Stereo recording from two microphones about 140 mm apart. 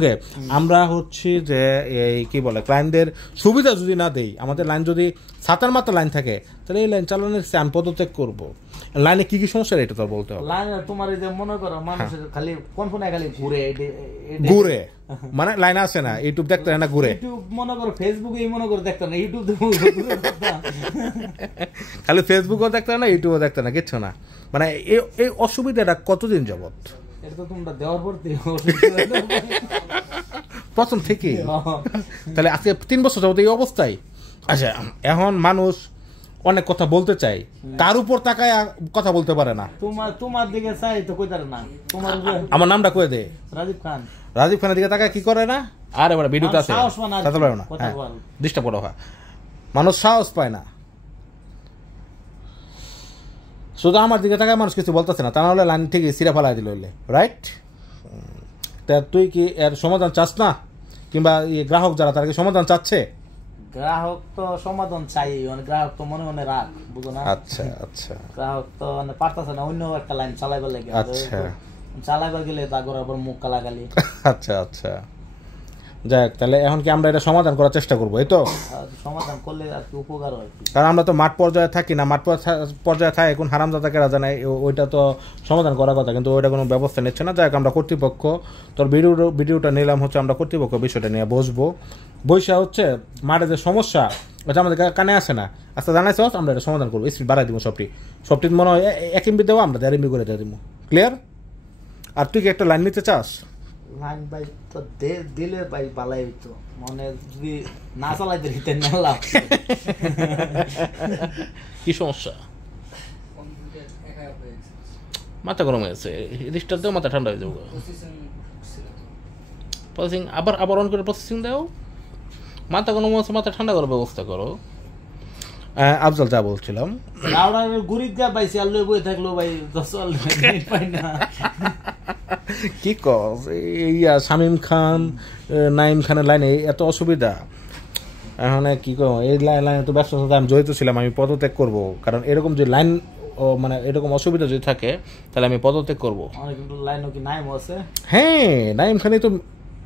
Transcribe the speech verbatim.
আমরা হচ্ছে যে এই কি বলে ক্লায়েন্টদের সুবিধা যদি না দেই, আমাদের লাইন যদি সাতার মাত্রা লাইন থাকে তাহলে এই লাইন চালানোর আমি পদত্যাগ করবো। লাইনে কি কি সমস্যা এটা তো বলতে হবে। লাইন তোমার এই যে মনে করো মানুষের খালি কোন ফোনে খালি ঘুরে ঘুরে মানে লাইন আসে না, ইউটিউব দেখতে না ঘুরে, ইউটিউব মনে করো ফেসবুক এই মনে করো দেখতে না, ইউটিউব খালি ফেসবুকও দেখতে না ইউটিউবও দেখতে না, কিচ্ছু না। মানে এই অসুবিধাটা কতদিন যাবত? এটা তো তোমরা দেওয়ার পর প্রথম থেকে, তাহলে আজকে তিন বছর যাবত এই অবস্থায়। আচ্ছা, এখন মানুষ অনেক কথা বলতে চাই, কার উপর তাকায় কথা বলতে পারে না। তোমার তোমার দিকে চাই তো কই তার না, তোমার আমার নামটা কই দে, রাজীব খান। রাজীব খানের দিকে তাকায় কি করে না, আরে বড় ভিডিওতে আছে কথা বলো না, ডিস্টার্ব করো। হয় মানুষ সাহস পায় না, শুধু আমার দিকে তাকায় মানুষ কিছু বলতেছে না, তা নাহলে লাইন থেকে সিরা ফেলাই দিল, রাইট? তা তুই কি এর সমাধান চাস না, কিংবা গ্রাহক যারা তারা কি সমাধান চাচ্ছে? গ্রাহক তো সমাধান চাই, গ্রাহক তো মনে মনে রাখ, বুঝো না? আচ্ছা আচ্ছা, গ্রাহক তো মানে পারতাছে না অন্য একটা লাইন চালাইবার লাগে। আচ্ছা, চালাইবার গেলে তারপর আবার মুখ কালাগালি। আচ্ছা আচ্ছা, যাক, তাহলে এখন কি আমরা এটা সমাধান করার চেষ্টা করবো, এই তো? সমাধান করলে আর কি উপকার হয়, কারণ আমরা তো মাঠ পর্যায়ে থাকি না, মাঠ পর্যায়ে থাকে এখন হারামজাদাকেরা জানায়, ওইটা তো সমাধান করার কথা, কিন্তু ওইটা কোনো ব্যবস্থা নিচ্ছে না। যাক, আমরা কর্তৃপক্ষ তোর ভিডিও ভিডিওটা নিলাম হচ্ছে, আমরা কর্তৃপক্ষ বিষয়টা নিয়ে বসবো, বৈশা হচ্ছে মাঠে যে সমস্যা ওটা আমাদের কানে আসে না, আচ্ছা জানাইছ, আমরা এটা সমাধান করবো, স্পিড বাড়াই দিব সবটি সবটি মনে হয় এক এমবি দেবো, আমরা দেড় এমবি করে দিয়ে দিব, ক্লিয়ার? আর তুই কি একটা লাইন নিতে চাস? লাইন ভাই তো দিলে ভাই ভালাই হইতো, মানে যদি না চালাইতে দিতে নিলাম। কি সমস্যা? মাথা গরম হয়ে গেছে, রিস্টার দেও, মাথা ঠান্ডা হয়ে যাবো। প্রসেসিং আবার আবার অন করে প্রসেসিং দাও, মাথা গরম হচ্ছে, মাথা ঠান্ডা করার ব্যবস্থা করো। আফজল যা বলছিলাম, গুড়ির গা পাইছি আর লই বই থাকলো ভাই, পাই না কি কস? ইয়া শামীম খান নাইম খানের লাইনে এত অসুবিধা, এখন কি কম এই লাইনে তো ব্যবসার সাথে আমি জড়িত ছিলাম, আমি পদত্যাগ করব, কারণ এরকম যে লাইন মানে এরকম অসুবিধা যদি থাকে তাহলে আমি পদত্যাগ করবো। হ্যাঁ, নাইম খানই তো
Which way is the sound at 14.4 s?
30° left (ahead or behind).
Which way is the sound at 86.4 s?
20° left (ahead or behind).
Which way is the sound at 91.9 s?
40° left (ahead or behind).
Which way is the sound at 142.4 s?
35° left (ahead or behind).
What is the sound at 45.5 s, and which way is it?
Speech, 5° left (ahead or behind).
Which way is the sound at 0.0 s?
40° left (ahead or behind).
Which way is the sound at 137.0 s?
20° left (ahead or behind).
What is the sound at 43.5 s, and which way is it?
Speech, 15° left (ahead or behind).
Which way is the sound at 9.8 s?
20° left (ahead or behind).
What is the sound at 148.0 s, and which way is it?
A man's voice, 30° left (ahead or behind).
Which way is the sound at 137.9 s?
20° left (ahead or behind).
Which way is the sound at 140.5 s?
20° left (ahead or behind).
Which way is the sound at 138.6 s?
35° left (ahead or behind).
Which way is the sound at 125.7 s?
20° left (ahead or behind).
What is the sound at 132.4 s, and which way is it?
A man's voice, 25° left (ahead or behind).